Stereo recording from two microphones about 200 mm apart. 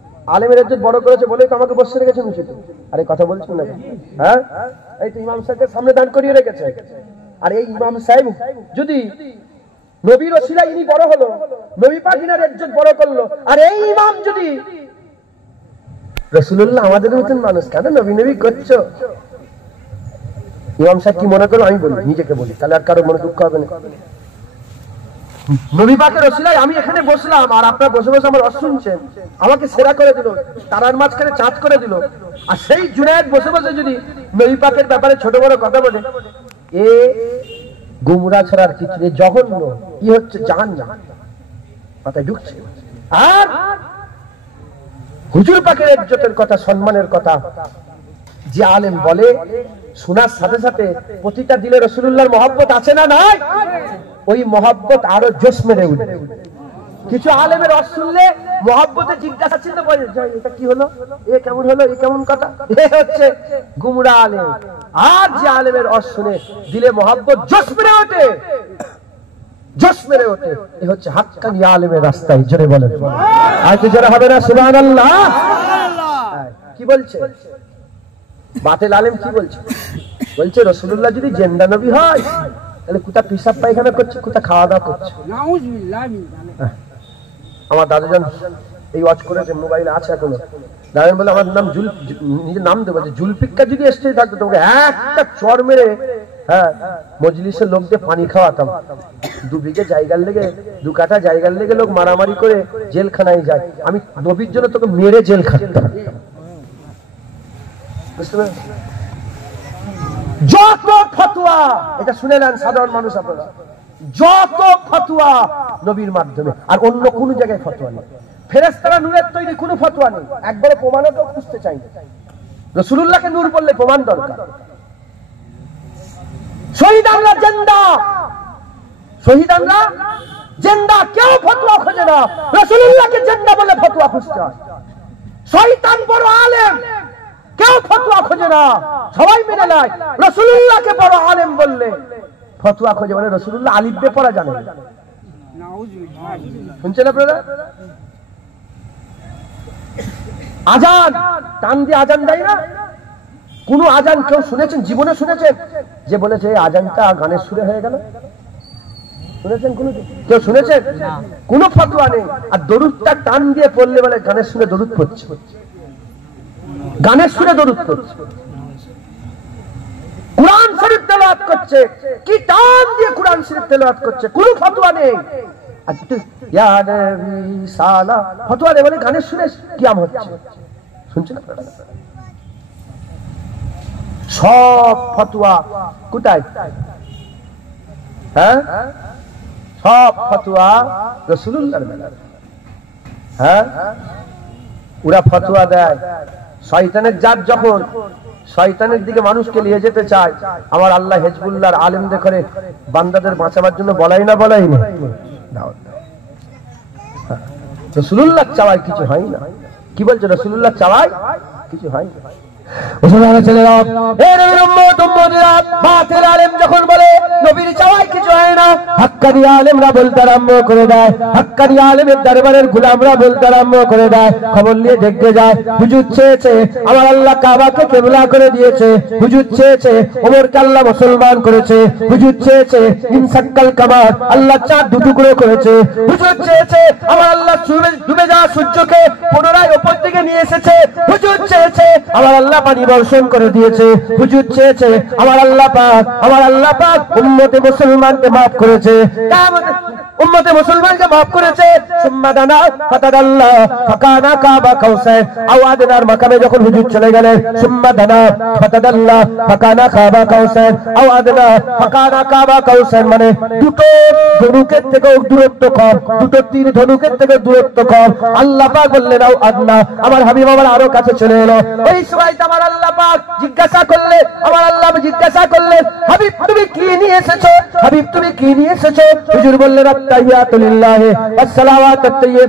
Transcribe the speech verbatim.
আলেমের ইজ্জত বড় করেছে বলেই তো আমাকে বসে রেখেছেন উচিতে। আরে কথা বলছেন না? হ্যাঁ, এই তো ইমাম সাহেবকে সামনে দাঁড় করিয়ে রেখেছে। আর এই ইমাম সাহেব যদি নবীর ওসিলা ইনি বড় হলো, নবী পাক ইনার ইজ্জত বড় করলো, আর এই ইমাম যদি রাসূলুল্লাহ আমাদের মতন মানুষ কেন নবী নবী করছো, ইমাম সাহেব কি মনে করো? আমি বলি, নিজেকে বলি, তাহলে আর কারো মনে দুঃখ হবে না। নবী পাকের ওসিলায় আমি এখানে বসলাম আর আপনারা বসে বসে আমার ওয়াজ শুনছেন, আমাকে সেরা করে দিল, তারার মাঝখানে চাঁদ করে দিল। আর সেই জুনায়েদ বসে বসে যদি নবী পাকের ব্যাপারে ছোট বড় কথা বলে, এ গুমরা ছাড়ার কিছু, এ জঘন্য, ই হচ্ছে জাহান্নাম, মাথায় ঢুকছে। আর হুজুর পাকের ইজ্জতের কথা, সম্মানের কথা যে আলেম বলে, শোনার সাথে সাথে প্রতিটা দিলে রাসূলুল্লাহর মহব্বত আছে না নাই? ওই মহব্বত আরো জোশ মেরে উঠবে। কিছু আলেমের ওয়াজ শুনলে মহব্বতে জিজ্ঞাসা ছিল, এটা কি হলো, এ কেমন হলো, এ কেমন কথা, এ হচ্ছে গুমরা আলেম। আর যে আলেমের ওয়াজ শুনে দিলে মহব্বত জোশ মেরে ওঠে, জোশ মেরে ওঠে, এ হচ্ছে হাক্কানি আলেমের রাস্তায়। জোরে বলেন, আর কি জোরে হবে না? সুবহানাল্লাহ। কি বলছে বাতিল আলেম? কি বলছে? বলছে রাসূলুল্লাহ যদি জিন্দা নবী হয় তাহলে কোথা পিসাব পায়খানা করছে, কোথা খাওয়া দাওয়া করছে। আমার দাদাজান এই ওয়াচ করেছে, মোবাইলে আছে এখনো। দাদাজান বলে আমার নাম জুল, নিজের নাম দেবো, যে জুলফিকার যদি স্টেজে থাকতো তোমাকে একটা চর মেরে, হ্যাঁ, মজলিসের লোকদের পানি খাওয়াতাম। দু বিঘে জায়গার লেগে, দু কাঠা জায়গার লেগে লোক মারামারি করে জেলখানায় যায়, আমি নবীর জন্য তোকে মেরে জেল খাটতাম। যত ফতোয়া, এটা শুনে নেন সাধারণ মানুষ আপনারা, যত ফতোয়া নবীর মাধ্যমে, আর অন্য কোন জায়গায় ফতোয়া নেই। ফেরেশতারা নূরের তৈরি, কোনো ফতোয়া নেই। একবারে প্রমাণও কেউ খুঁজতে চাই না। রাসূলুল্লাহকে নূর বললে প্রমাণ দরকার। শহীদ আমরা জিন্দা, শহীদ আমরা জিন্দা, কেউ ফতোয়া খোঁজে না। রাসূলুল্লাহকে জিন্দা বলে ফতোয়া খুঁজতে হয়। শয়তান বড় আলেম, কেউ ফতোয়া খোঁজে না, সবাই মেনে নেয়। রাসূলুল্লাহকে বড় আলেম বললে ফতোয়া খোঁজে, বলে রাসূলুল্লাহ আলিফ বে পড়া জানে। শুনছেন আপনারা? আজান টান দিয়ে আজান দেয় না, কোন আজান কেউ শুনেছেন, জীবনে শুনেছেন যে বলেছে এই আজানটা গানের সুরে হয়ে গেল? শুনেছেন কোন কেউ? শুনেছেন? কোন ফতোয়া নেই। আর দরুদটা টান দিয়ে পড়লে বলে গানের সুরে দরুদ পড়ছে, গানের সুরে দরুদ পড়ছে। কুরআন শরীফ তেলাওয়াত করছে, কি টান দিয়ে কুরআন শরীফ তেলাওয়াত করছে, কোন ফতোয়া নেই। আর ইয়া নবী সালাম ফতোয়া নেই, বলে গানের সুরে কিয়াম হচ্ছে। শুনছেন আপনারা? সব ফতোয়া কোথায়? হ্যাঁ, সব ফতোয়া রাসূলুল্লাহর বেলায়। হ্যাঁ, ওরা ফতোয়া দেয়। শয়তানের জাত যখন শয়তানের দিকে মানুষকে নিয়ে যেতে চায়, আমার আল্লাহ হিজবুল্লাহর আলেমদের করে বান্দাদের বাঁচাবার জন্য বলাই না, বলাই না, রাসূলুল্লাহ চাওয়ায় কিছু হয় না। কি বলছে? রাসূলুল্লাহ চাওয়ায় কিছু হয় না। যখন বলে নবীর চাওয়ায় কিছু হয় না, হাক্কানি আলেমরা বলতে আরম্ভ করে দেয়, হাক্কানি আলেমের দরবারের গোলামরা বলতে আরম্ভ করে দেয়, খবর নিয়ে দেখতে যায়, হুজুর চেয়েছে আমার আল্লাহ কাবাকে কিবলা করে দিয়েছে, হুজুর চেয়েছে ওমরকে আল্লাহ মুসলমান করেছে, হুজুর চেয়েছে ইনসাক্কাল কামার আল্লাহ চাঁদ দুটুকরো করেছে, হুজুর চেয়েছে আমার আল্লাহ ডুবে যাওয়া সূর্যকে পুনরায় উপর দিকে নিয়ে এসেছে, হুজুর চেয়েছে আমার আল্লাহ পানি বর্ষণ করে দিয়েছে, হুজুর চেয়েছে আমার আল্লাহ পাক আমার আল্লাহ পাক উম্মতে মুসলমানকে maaf করেছে, উম্মতে মুসলমানকে maaf করেছে। সুম্মা দানা ফাতাদাল্লাহ ফাকানা কাবা কাউসার আওয়াদার মাকামে যখন হুজুর চলে গেলেন, সুম্মা দানা ফাতাদাল্লাহ ফাকানা কাবা কাউসার আওয়াদনা ফাকানা কাবা কাউসার, মানে দুটো ধনুকের থেকে দূরত্ব কম, দুটো তীর ধনুকের থেকে দূরত্ব কম। আল্লাহ পাক বললেন আওয়াদনা, আমার হাবিব আমার আরো কাছে চলে এলো। ওই সময় আমার আল্লাহ পাক জিজ্ঞাসা করলেন, আমার আল্লাহ জিজ্ঞাসা করলেন, হাবিব তুমি কি নিয়ে এসেছো, হাবিব তুমি কি নিয়ে এসেছো? হুজুর বললেন আত্তাহিয়াতু লিল্লাহি ওয়াস সালাওয়াতুত তাইয়্যিব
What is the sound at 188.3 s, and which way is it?
A man's voice, 25° right (ahead or behind).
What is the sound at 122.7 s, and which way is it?
A man's voice, 25° right (ahead or behind).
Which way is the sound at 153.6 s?
25° right (ahead or behind).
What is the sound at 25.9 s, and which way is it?
A man's voice, 35° right (ahead or behind).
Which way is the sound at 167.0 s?
25° right (ahead or behind).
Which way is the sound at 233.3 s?
30° right (ahead or behind).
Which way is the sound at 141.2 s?
25° right (ahead or behind).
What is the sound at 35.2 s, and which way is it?
A man's voice, 35° right (ahead or behind).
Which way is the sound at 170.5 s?
25° right (ahead or behind).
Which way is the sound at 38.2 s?
40° right (ahead or behind).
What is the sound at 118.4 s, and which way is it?
A man's voice, 30° right (ahead or behind).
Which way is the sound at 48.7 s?
35° right (ahead or behind).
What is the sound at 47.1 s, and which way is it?
A man's voice, 40° right (ahead or behind).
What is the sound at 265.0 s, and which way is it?
A man's voice, 20° right (ahead or behind).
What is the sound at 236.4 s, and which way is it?
A man's voice, 25° right (ahead or behind).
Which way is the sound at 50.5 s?
30° right (ahead or behind).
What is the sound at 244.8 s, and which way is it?
A man's voice, 20° right (ahead or behind).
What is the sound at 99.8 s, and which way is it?
A man's voice, 25° right (ahead or behind).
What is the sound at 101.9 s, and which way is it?
A man's voice, 40° right (ahead or behind).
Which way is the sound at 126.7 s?
30° right (ahead or behind).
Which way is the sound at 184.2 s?
25° right (ahead or behind).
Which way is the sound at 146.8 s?
25° right (ahead or behind).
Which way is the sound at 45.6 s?
35° right (ahead or behind).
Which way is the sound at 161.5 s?
30° right (ahead or behind).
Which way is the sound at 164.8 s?
25° right (ahead or behind).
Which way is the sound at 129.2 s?
25° right (ahead or behind).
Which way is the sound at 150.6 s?
30° right (ahead or behind).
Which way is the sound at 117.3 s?
20° right (ahead or behind).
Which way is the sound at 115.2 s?
25° right (ahead or behind).